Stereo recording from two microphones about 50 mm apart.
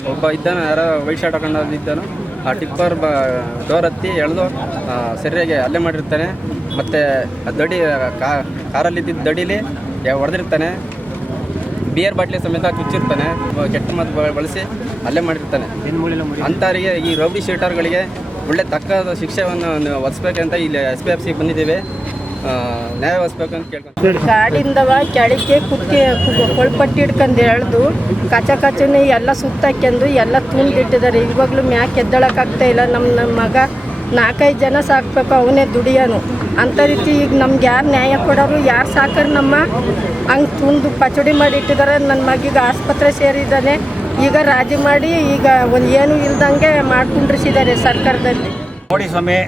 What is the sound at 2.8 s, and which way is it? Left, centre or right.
Speech, centre.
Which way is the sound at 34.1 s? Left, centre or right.
Centre.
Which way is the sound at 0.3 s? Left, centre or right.
Centre.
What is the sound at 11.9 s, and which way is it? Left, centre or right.
Speech, centre.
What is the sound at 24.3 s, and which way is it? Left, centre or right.
Speech, centre.